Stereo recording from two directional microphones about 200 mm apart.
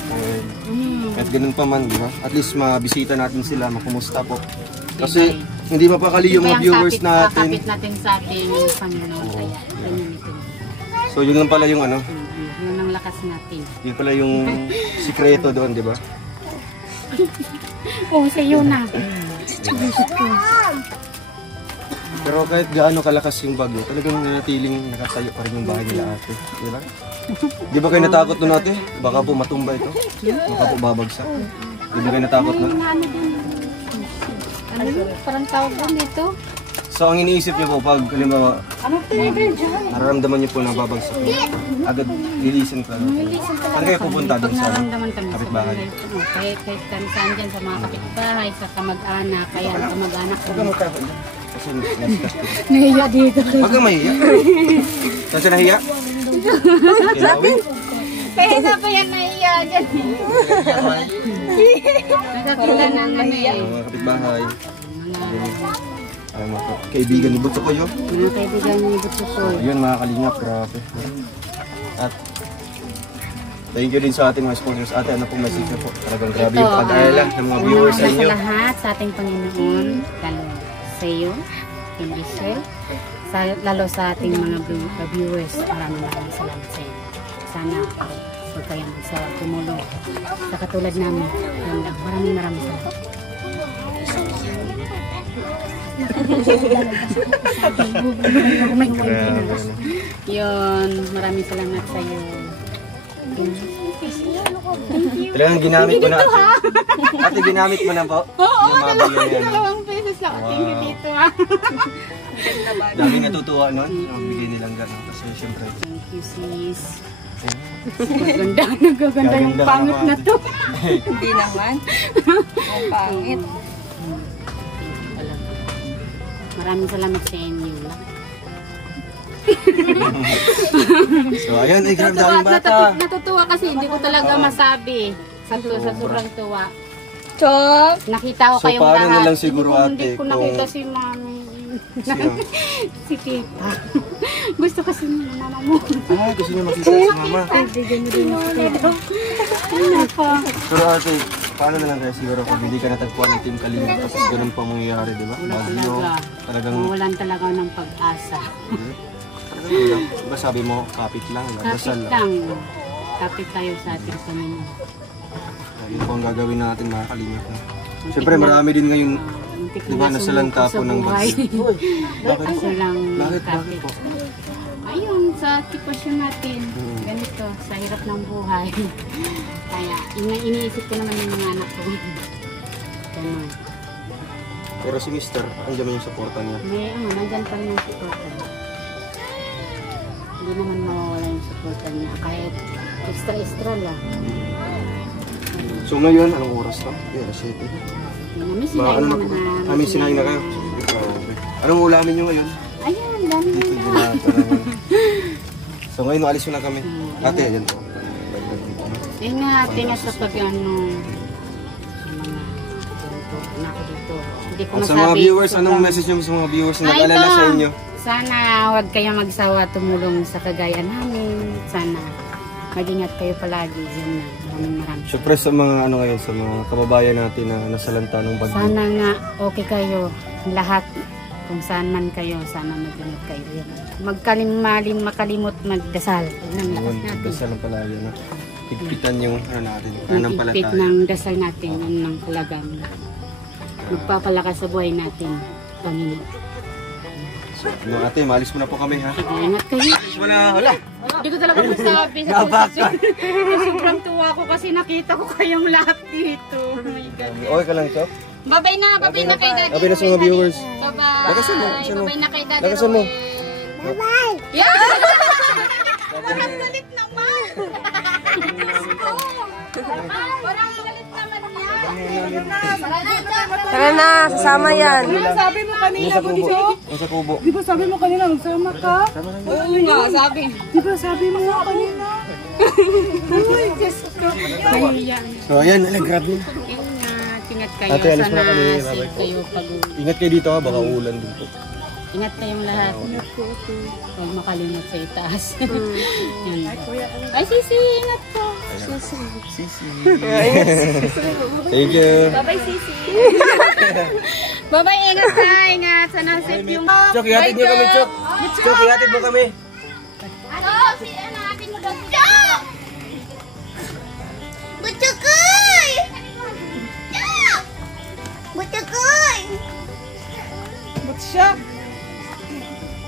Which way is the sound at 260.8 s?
30° right (ahead or behind).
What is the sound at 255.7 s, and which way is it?
Speech, 45° right (ahead or behind).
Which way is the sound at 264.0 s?
10° left (ahead or behind).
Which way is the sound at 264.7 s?
20° left (ahead or behind).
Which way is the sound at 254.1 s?
45° right (ahead or behind).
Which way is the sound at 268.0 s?
35° left (ahead or behind).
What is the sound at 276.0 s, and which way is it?
Speech, 30° left (ahead or behind).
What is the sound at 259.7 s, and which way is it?
Speech, 20° left (ahead or behind).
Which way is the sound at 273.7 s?
5° left (ahead or behind).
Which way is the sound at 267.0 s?
25° right (ahead or behind).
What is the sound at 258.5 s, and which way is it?
Speech, 30° right (ahead or behind).